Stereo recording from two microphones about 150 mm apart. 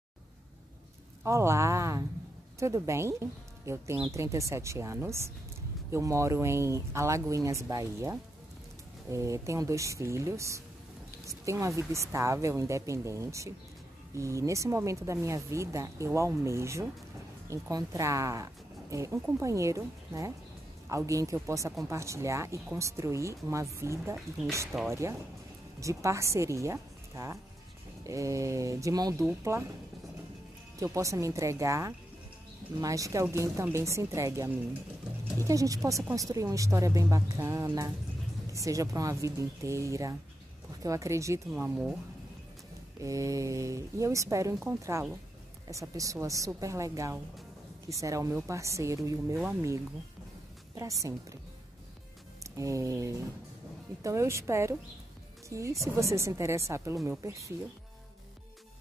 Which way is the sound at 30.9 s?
20° right (ahead or behind).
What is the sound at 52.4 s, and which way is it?
Speech, 20° right (ahead or behind).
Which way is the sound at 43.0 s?
20° right (ahead or behind).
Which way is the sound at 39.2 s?
20° right (ahead or behind).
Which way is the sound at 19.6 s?
20° right (ahead or behind).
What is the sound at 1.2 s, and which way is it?
Speech, 20° right (ahead or behind).